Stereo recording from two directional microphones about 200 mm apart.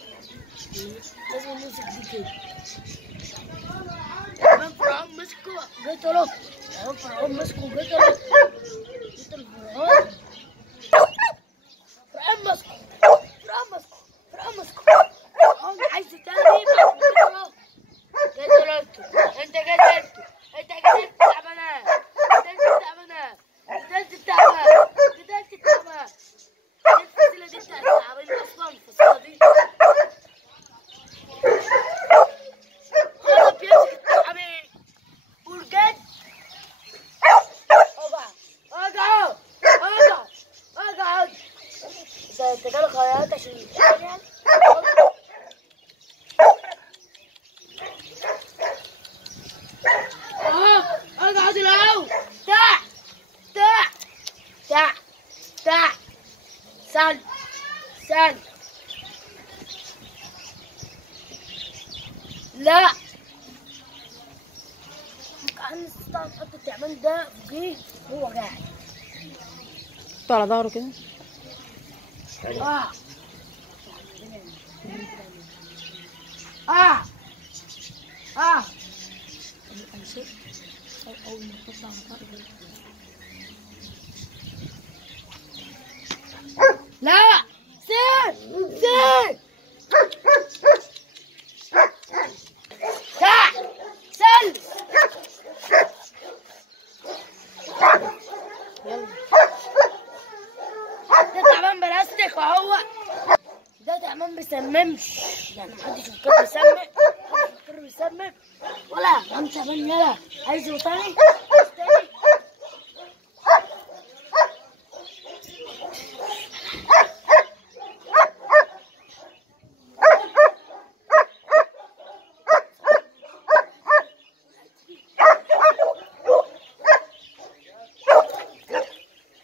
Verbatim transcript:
Mau musik dikit. Jangan promise ko, gitu loh. Jangan promise ko, gitu loh. Gitu loh. Promise ko, promise ko, promise ko. Oh, عايز تاني بقى. gitu loh. Gitu loh. انت قدرت. انت قدرت تعبان. قدرت تعبان. قدرت تعبان. قدرت تعبان. الفصيلة دي بتاعت تعبان اصلا الفصيلة دي. تقال خيارات عشان يعني اه اقعد الاول تاع تاع تاع تاع سال سال لا كأن السلطان حط التعبان ده فوقيه هو قاعد طالع ظهره كده اه اه اه اول ما تطلع مطار لا سير سير تعال سل ده تعبان بلاستيك وهو ده تعبان بيسممش يعني محدش يفكر بيسمم محدش يفكر بيسمم ولا عم تعبان يلا عايزه تاني عايز تاني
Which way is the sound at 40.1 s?
15° right (ahead or behind).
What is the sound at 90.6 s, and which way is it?
Dog, 50° left (ahead or behind).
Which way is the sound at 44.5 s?
40° left (ahead or behind).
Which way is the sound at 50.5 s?
55° right (ahead or behind).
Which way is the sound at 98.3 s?
35° left (ahead or behind).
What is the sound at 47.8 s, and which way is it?
Dog, 50° left (ahead or behind).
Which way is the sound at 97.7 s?
30° left (ahead or behind).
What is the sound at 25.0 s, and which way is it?
Dog, 50° left (ahead or behind).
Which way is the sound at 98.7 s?
5° left (ahead or behind).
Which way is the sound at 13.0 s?
Centre (ahead or behind).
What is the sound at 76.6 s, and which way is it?
Babbling, 15° right (ahead or behind).